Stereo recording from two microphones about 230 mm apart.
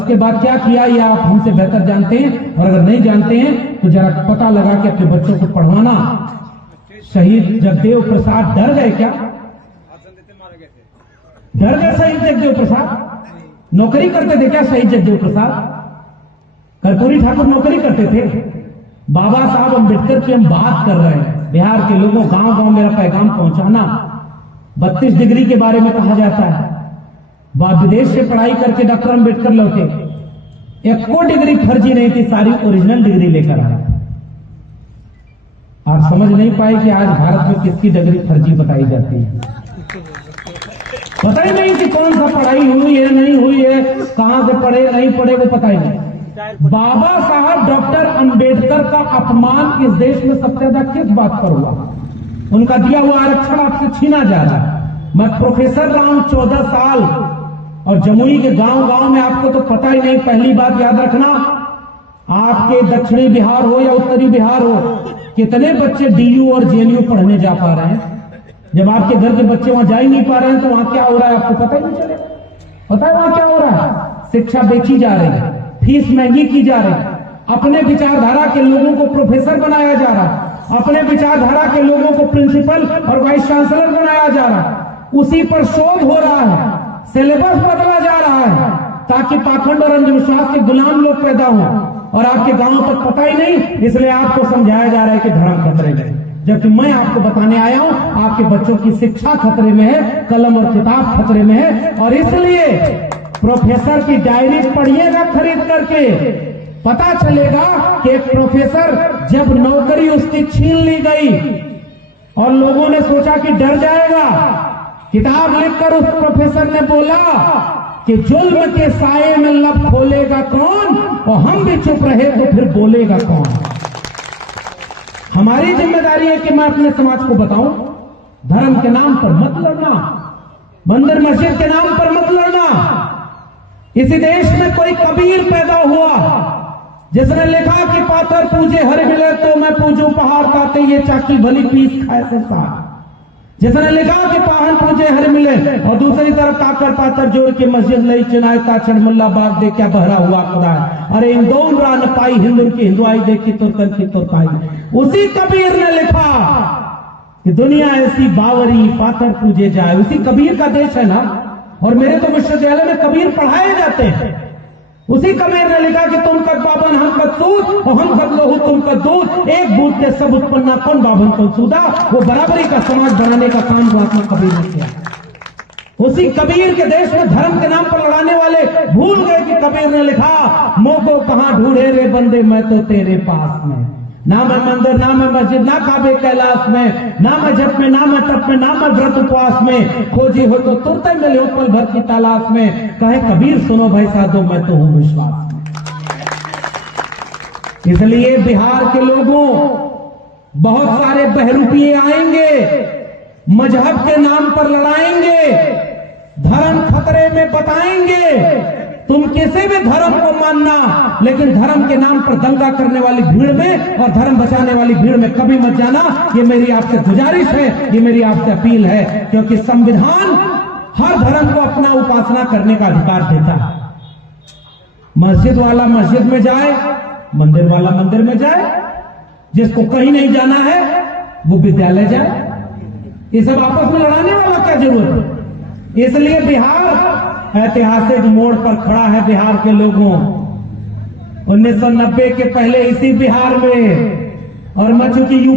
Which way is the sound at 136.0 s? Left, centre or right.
Left.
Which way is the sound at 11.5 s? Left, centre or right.
Left.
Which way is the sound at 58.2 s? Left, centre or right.
Left.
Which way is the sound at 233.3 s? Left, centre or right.
Left.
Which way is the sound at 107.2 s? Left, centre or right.
Left.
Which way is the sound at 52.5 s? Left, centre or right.
Left.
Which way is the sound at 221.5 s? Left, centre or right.
Left.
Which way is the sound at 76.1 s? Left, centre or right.
Left.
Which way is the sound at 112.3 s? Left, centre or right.
Left.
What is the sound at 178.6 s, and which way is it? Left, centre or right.
A man's voice, left.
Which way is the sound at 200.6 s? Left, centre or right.
Left.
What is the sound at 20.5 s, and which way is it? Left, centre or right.
A man's voice, left.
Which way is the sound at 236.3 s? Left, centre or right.
Left.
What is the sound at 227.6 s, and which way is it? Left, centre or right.
A man's voice, left.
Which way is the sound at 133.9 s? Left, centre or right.
Left.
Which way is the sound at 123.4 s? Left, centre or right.
Centre.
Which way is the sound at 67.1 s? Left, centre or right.
Left.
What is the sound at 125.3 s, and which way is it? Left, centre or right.
A man's voice, left.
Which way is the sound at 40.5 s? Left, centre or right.
Left.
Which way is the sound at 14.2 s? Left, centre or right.
Left.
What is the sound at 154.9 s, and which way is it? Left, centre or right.
A man's voice, left.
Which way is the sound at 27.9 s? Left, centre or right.
Left.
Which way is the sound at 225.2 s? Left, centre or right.
Left.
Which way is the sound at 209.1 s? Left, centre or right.
Left.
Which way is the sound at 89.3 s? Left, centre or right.
Left.